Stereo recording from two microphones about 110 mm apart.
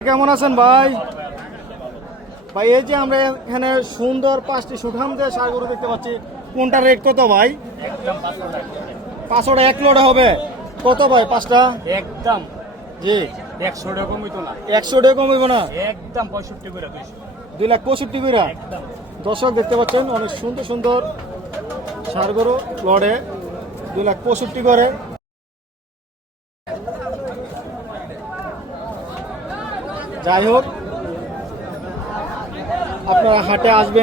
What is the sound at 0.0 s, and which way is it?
Speech, 45° right (ahead or behind).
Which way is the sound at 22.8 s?
90° right.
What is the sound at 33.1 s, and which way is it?
Speech, 55° right (ahead or behind).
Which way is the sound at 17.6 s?
55° right (ahead or behind).